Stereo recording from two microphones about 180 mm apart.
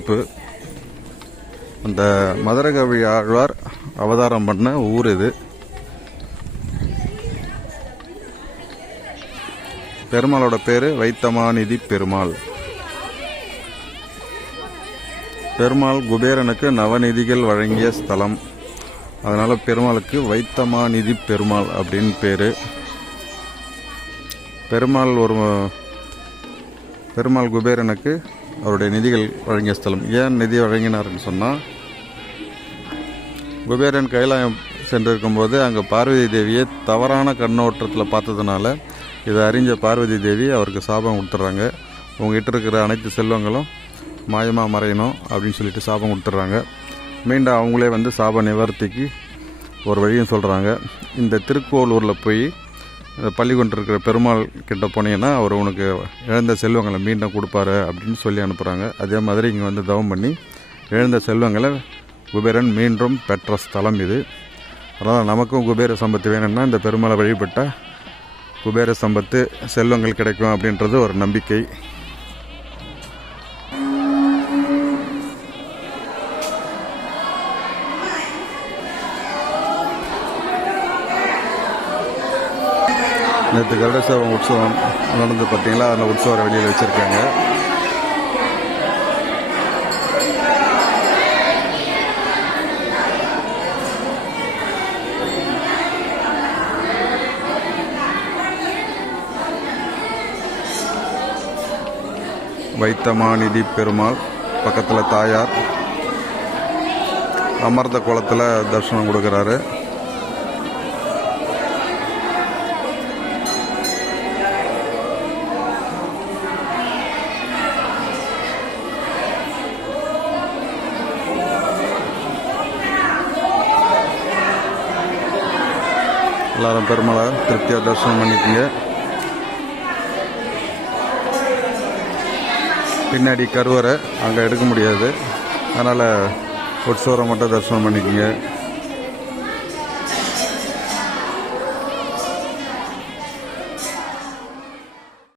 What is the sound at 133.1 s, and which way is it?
Speech, 15° right (ahead or behind).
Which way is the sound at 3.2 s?
Centre (ahead or behind).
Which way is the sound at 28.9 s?
5° right (ahead or behind).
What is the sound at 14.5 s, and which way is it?
Music, centre (ahead or behind).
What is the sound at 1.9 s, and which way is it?
Speech, centre (ahead or behind).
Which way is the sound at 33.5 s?
5° right (ahead or behind).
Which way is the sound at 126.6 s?
5° right (ahead or behind).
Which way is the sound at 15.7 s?
10° right (ahead or behind).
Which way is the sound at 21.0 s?
Centre (ahead or behind).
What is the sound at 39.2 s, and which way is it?
Speech, 10° right (ahead or behind).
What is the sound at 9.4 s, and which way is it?
Music, centre (ahead or behind).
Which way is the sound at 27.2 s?
10° right (ahead or behind).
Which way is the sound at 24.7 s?
5° right (ahead or behind).